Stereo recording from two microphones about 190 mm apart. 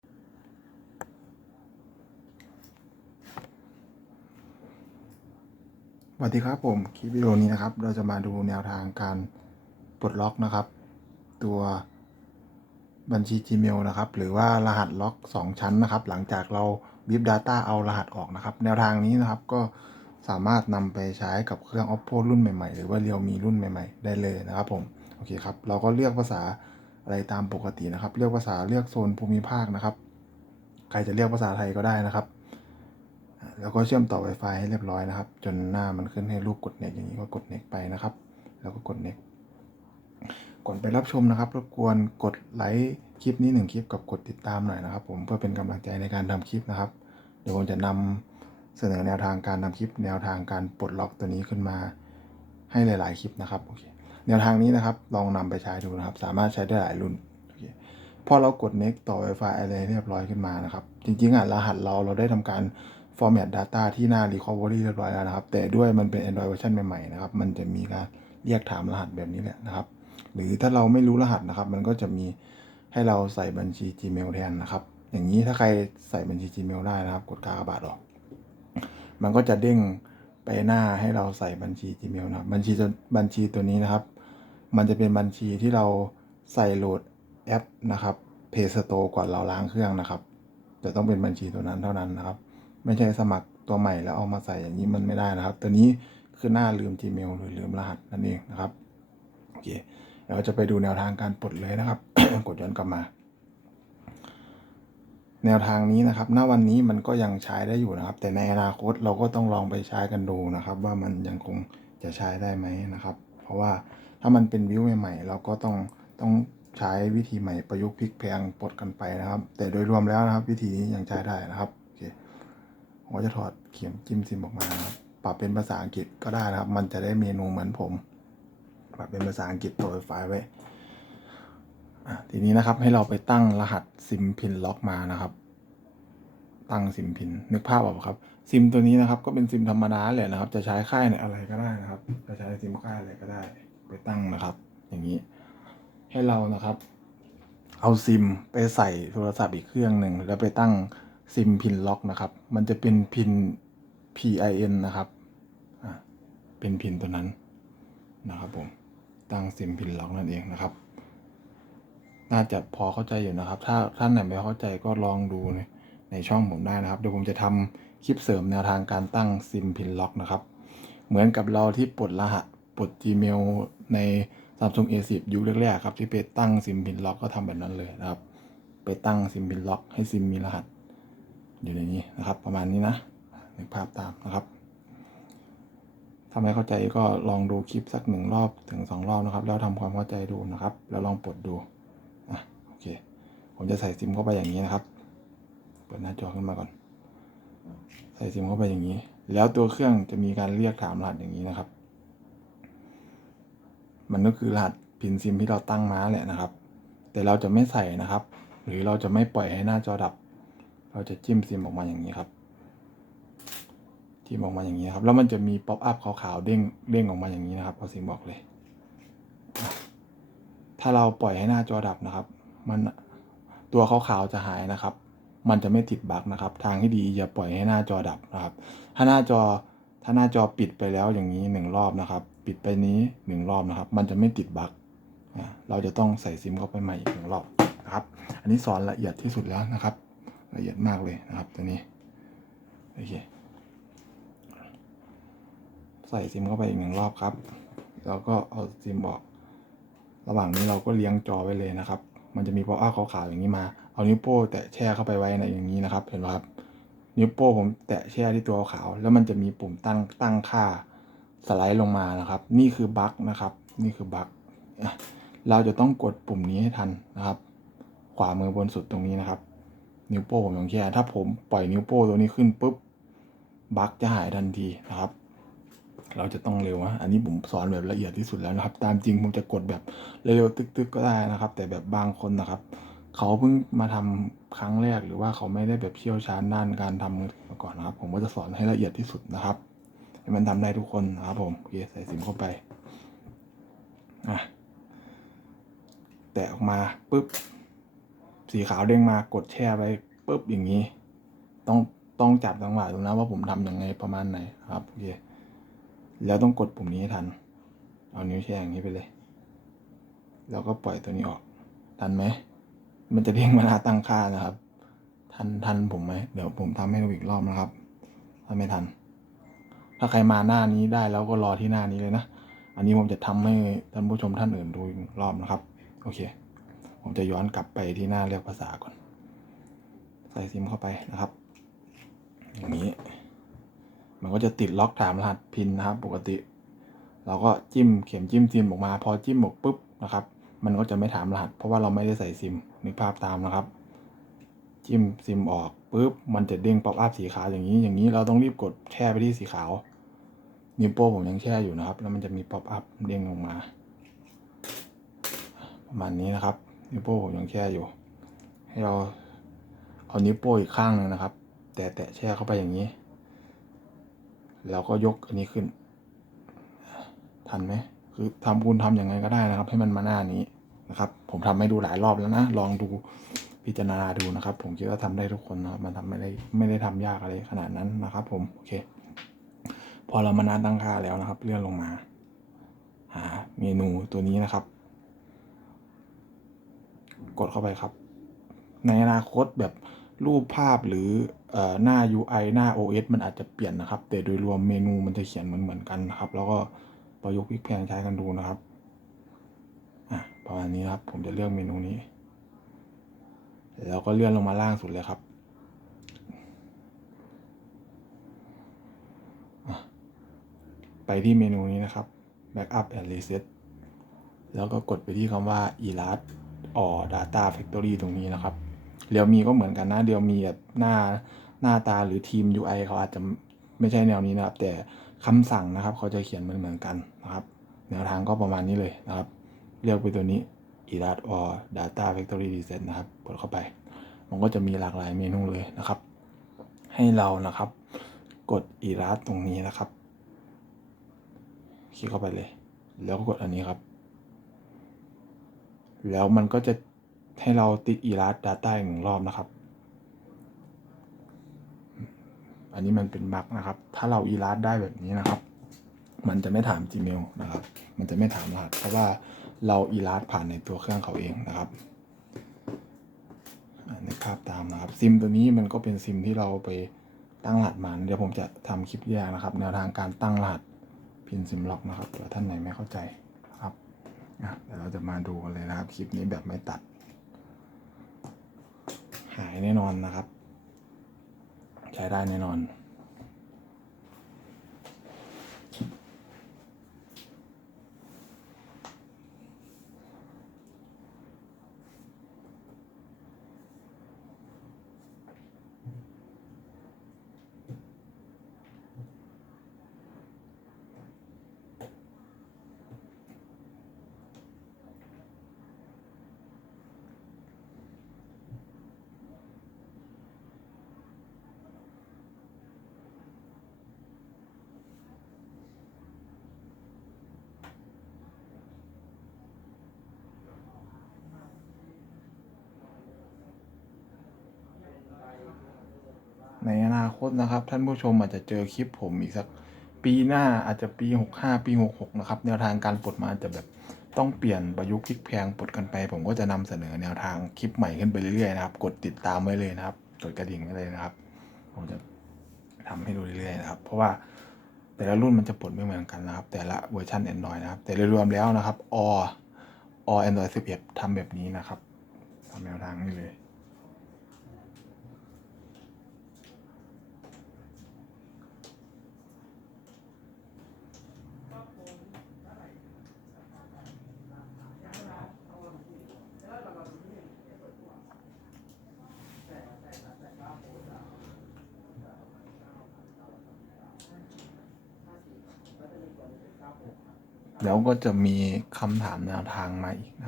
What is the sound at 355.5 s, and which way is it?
Speech, 30° right (ahead or behind).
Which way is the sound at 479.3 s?
40° right (ahead or behind).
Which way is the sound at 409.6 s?
35° right (ahead or behind).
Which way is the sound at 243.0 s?
40° right (ahead or behind).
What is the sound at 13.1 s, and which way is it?
Speech, 25° right (ahead or behind).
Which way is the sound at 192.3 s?
30° right (ahead or behind).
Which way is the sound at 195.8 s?
35° right (ahead or behind).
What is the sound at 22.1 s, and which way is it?
Speech, 30° right (ahead or behind).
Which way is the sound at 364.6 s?
30° right (ahead or behind).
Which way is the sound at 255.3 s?
35° right (ahead or behind).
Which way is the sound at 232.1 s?
35° right (ahead or behind).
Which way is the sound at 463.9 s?
40° right (ahead or behind).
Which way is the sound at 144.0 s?
40° right (ahead or behind).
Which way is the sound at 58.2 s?
30° right (ahead or behind).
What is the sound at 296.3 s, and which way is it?
Speech, 35° right (ahead or behind).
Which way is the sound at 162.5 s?
30° right (ahead or behind).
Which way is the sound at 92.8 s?
30° right (ahead or behind).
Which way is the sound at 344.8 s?
35° right (ahead or behind).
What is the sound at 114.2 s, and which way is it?
Speech, 25° right (ahead or behind).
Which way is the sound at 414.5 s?
30° right (ahead or behind).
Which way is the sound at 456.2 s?
25° right (ahead or behind).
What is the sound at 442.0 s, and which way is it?
Speech, 35° right (ahead or behind).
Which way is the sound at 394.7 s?
30° right (ahead or behind).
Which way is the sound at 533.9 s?
10° right (ahead or behind).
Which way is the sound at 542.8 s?
5° right (ahead or behind).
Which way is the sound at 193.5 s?
30° right (ahead or behind).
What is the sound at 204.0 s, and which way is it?
Speech, 25° right (ahead or behind).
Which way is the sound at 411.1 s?
35° right (ahead or behind).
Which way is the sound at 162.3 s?
45° right (ahead or behind).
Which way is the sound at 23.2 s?
25° right (ahead or behind).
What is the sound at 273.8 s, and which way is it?
Speech, 35° right (ahead or behind).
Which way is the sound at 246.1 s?
30° right (ahead or behind).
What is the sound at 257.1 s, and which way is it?
Speech, 35° right (ahead or behind).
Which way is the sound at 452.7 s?
20° right (ahead or behind).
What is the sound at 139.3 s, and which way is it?
Speech, 35° right (ahead or behind).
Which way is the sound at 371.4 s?
30° right (ahead or behind).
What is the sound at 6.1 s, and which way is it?
Speech, 15° right (ahead or behind).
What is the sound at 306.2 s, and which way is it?
Speech, 35° right (ahead or behind).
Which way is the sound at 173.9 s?
40° right (ahead or behind).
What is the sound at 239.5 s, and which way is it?
Speech, 50° right (ahead or behind).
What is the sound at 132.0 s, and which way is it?
Speech, 20° right (ahead or behind).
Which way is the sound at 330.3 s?
30° right (ahead or behind).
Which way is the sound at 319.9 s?
30° right (ahead or behind).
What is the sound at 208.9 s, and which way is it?
Speech, 30° right (ahead or behind).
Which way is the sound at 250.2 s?
40° right (ahead or behind).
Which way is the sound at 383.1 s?
30° right (ahead or behind).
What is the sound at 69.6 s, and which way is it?
A man's voice, 25° right (ahead or behind).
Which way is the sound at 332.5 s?
35° right (ahead or behind).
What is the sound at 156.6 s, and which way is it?
Speech, 35° right (ahead or behind).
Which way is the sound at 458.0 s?
40° right (ahead or behind).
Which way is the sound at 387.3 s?
35° right (ahead or behind).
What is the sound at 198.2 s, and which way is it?
Speech, 30° right (ahead or behind).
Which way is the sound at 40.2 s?
35° right (ahead or behind).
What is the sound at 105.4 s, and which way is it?
Speech, 30° right (ahead or behind).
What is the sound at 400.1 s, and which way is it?
Speech, 30° right (ahead or behind).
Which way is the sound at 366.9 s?
25° right (ahead or behind).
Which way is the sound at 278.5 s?
40° right (ahead or behind).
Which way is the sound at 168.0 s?
30° right (ahead or behind).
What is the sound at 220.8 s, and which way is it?
Speech, 35° right (ahead or behind).